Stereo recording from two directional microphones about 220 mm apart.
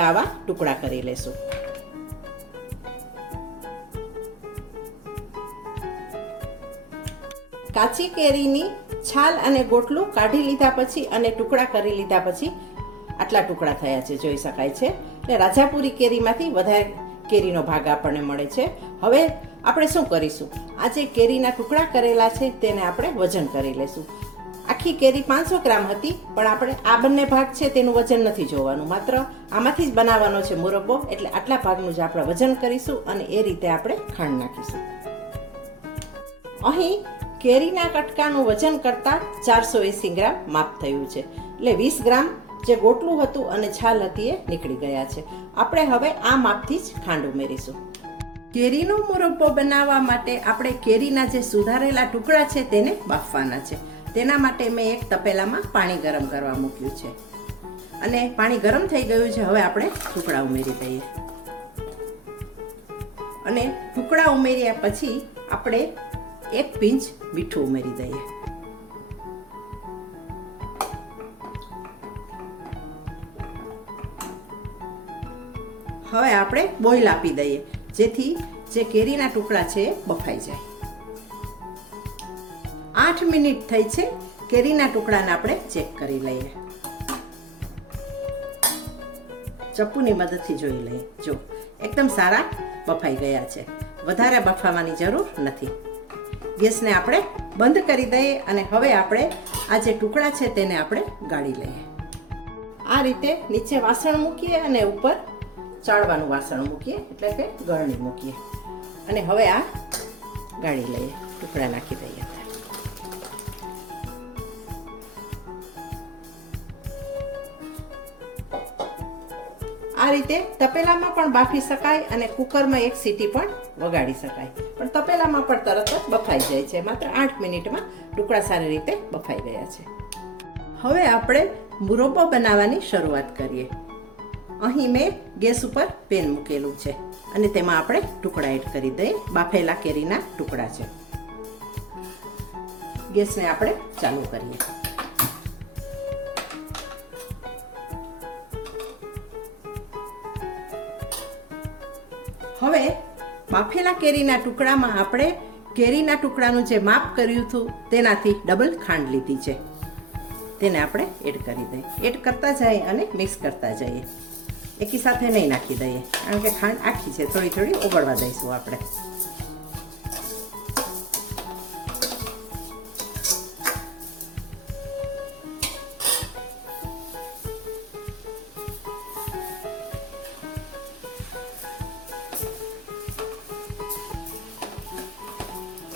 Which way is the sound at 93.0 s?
55° right (ahead or behind).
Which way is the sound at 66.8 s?
40° right (ahead or behind).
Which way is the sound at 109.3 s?
40° right (ahead or behind).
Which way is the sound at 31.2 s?
35° right (ahead or behind).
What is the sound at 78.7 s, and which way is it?
Speech, 45° right (ahead or behind).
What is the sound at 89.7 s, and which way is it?
Speech, 55° right (ahead or behind).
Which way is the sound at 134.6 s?
50° right (ahead or behind).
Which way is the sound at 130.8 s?
40° right (ahead or behind).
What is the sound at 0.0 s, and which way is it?
Speech, 35° right (ahead or behind).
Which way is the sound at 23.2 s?
35° right (ahead or behind).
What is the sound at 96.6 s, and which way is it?
A woman's voice, 55° right (ahead or behind).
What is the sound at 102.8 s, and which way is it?
Speech, 40° right (ahead or behind).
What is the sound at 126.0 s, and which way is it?
A woman's voice, 45° right (ahead or behind).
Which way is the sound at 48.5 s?
40° right (ahead or behind).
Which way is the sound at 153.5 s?
50° right (ahead or behind).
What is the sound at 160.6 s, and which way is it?
A woman's voice, 50° right (ahead or behind).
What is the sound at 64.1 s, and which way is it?
Speech, 55° right (ahead or behind).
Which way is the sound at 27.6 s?
35° right (ahead or behind).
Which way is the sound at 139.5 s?
45° right (ahead or behind).